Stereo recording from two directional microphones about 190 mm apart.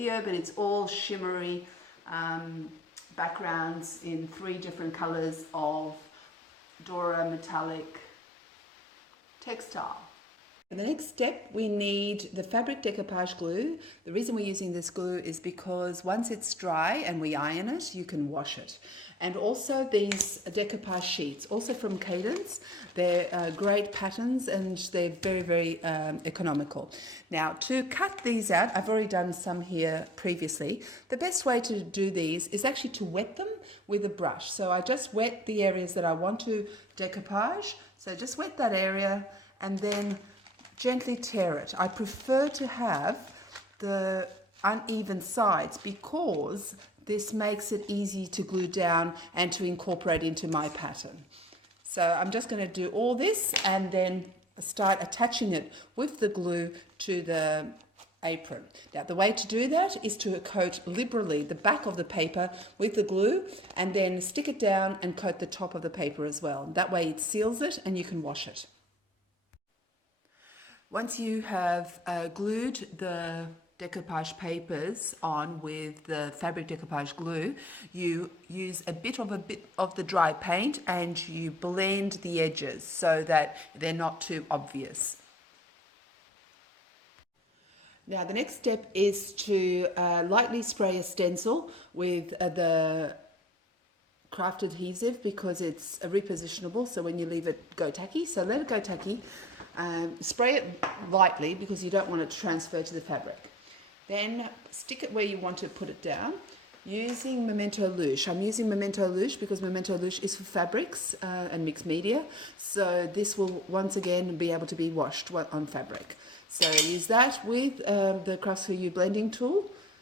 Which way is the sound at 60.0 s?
30° right (ahead or behind).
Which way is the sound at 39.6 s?
20° right (ahead or behind).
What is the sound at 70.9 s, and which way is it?
A woman's voice, 10° right (ahead or behind).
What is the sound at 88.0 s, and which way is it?
A woman's voice, 35° right (ahead or behind).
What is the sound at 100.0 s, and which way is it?
Speech, 30° right (ahead or behind).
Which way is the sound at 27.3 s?
10° right (ahead or behind).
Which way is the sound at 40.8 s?
15° right (ahead or behind).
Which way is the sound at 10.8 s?
30° right (ahead or behind).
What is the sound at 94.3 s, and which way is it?
A woman's voice, 25° right (ahead or behind).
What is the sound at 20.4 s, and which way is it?
Speech, 30° right (ahead or behind).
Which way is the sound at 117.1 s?
25° right (ahead or behind).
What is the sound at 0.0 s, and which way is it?
Speech, 10° left (ahead or behind).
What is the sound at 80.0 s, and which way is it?
A woman's voice, 5° right (ahead or behind).